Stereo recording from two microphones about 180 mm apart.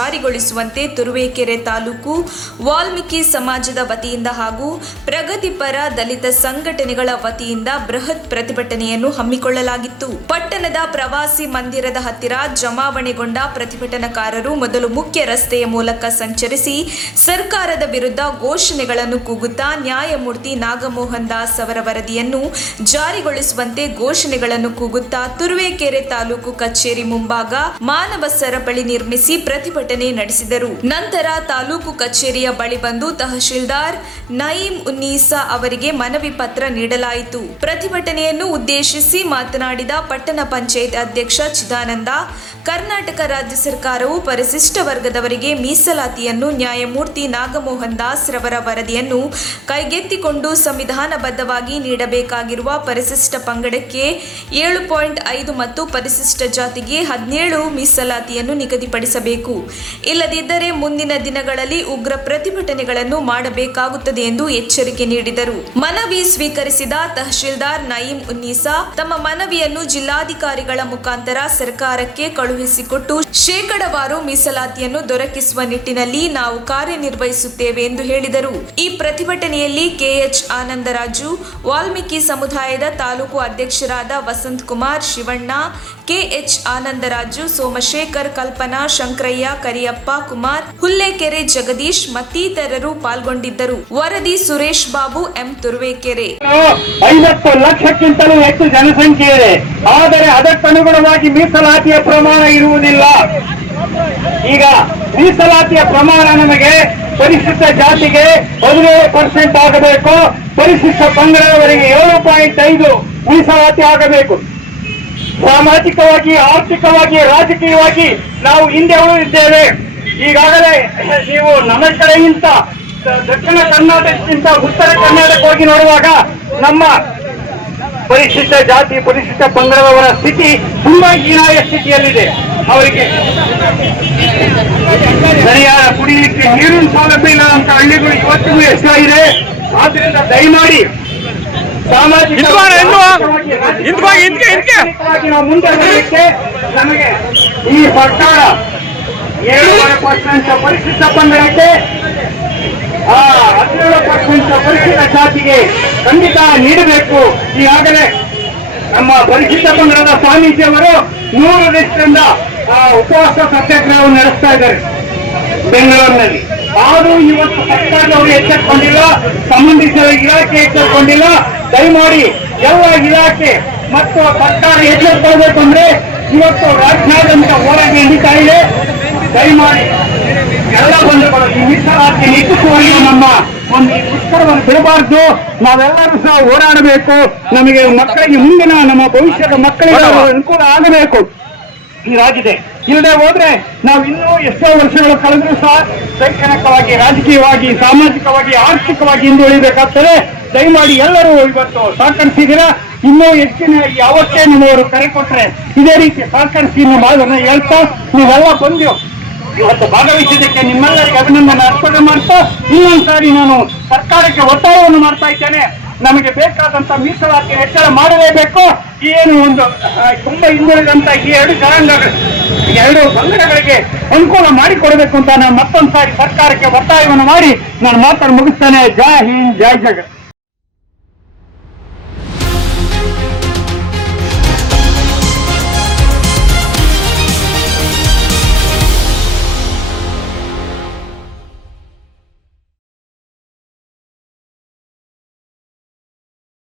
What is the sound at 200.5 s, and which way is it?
A man's voice, 40° right (ahead or behind).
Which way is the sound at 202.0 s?
40° right (ahead or behind).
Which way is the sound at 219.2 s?
45° right (ahead or behind).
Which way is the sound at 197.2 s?
45° right (ahead or behind).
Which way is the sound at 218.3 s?
35° right (ahead or behind).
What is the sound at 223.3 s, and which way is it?
A man's voice, 55° right (ahead or behind).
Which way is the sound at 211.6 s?
40° right (ahead or behind).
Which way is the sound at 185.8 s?
60° right (ahead or behind).